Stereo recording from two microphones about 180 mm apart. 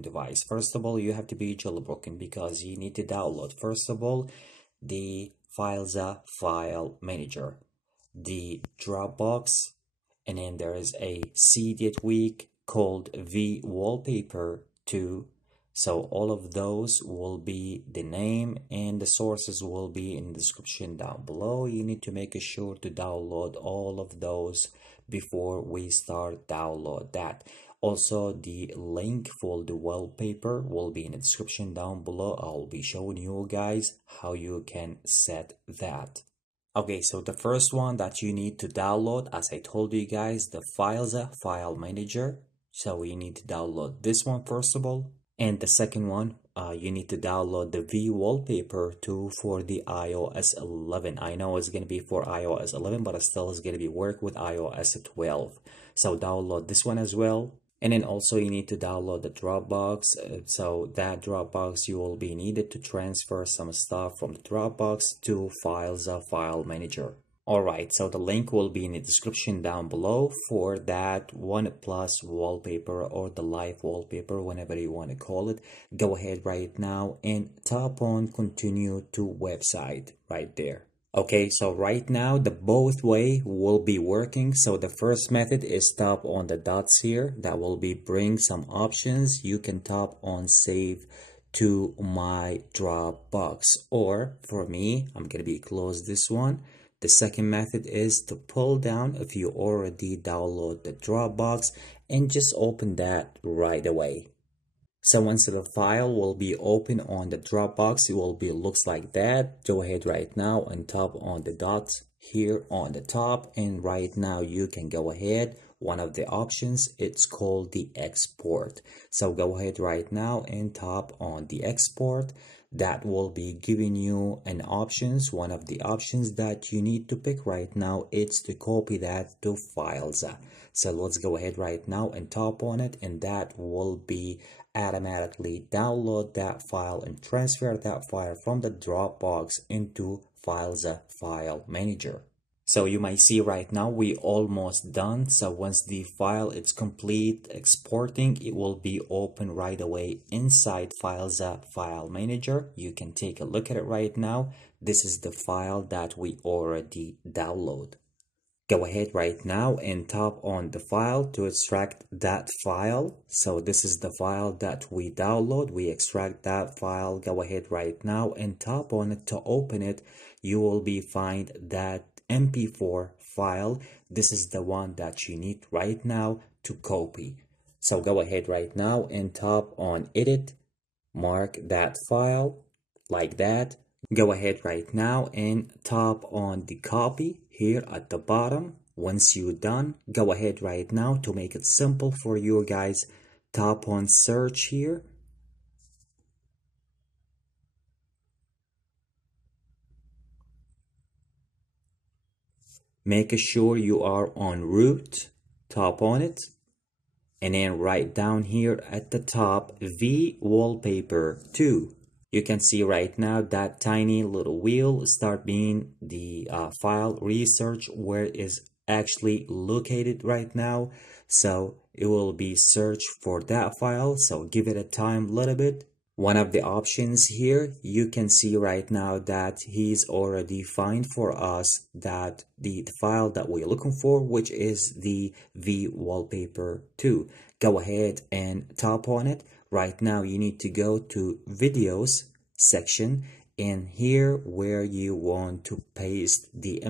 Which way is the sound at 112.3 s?
25° left (ahead or behind).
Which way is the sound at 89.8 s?
25° left (ahead or behind).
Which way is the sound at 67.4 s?
5° left (ahead or behind).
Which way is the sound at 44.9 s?
5° left (ahead or behind).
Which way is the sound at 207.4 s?
10° left (ahead or behind).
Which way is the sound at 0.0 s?
5° left (ahead or behind).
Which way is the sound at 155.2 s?
15° left (ahead or behind).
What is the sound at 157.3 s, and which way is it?
Speech, 20° left (ahead or behind).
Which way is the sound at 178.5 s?
25° left (ahead or behind).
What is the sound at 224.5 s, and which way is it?
Speech, 10° left (ahead or behind).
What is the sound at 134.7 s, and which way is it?
Speech, 20° left (ahead or behind).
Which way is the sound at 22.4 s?
Centre (ahead or behind).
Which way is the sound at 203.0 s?
15° left (ahead or behind).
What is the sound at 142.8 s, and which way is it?
Speech, 10° left (ahead or behind).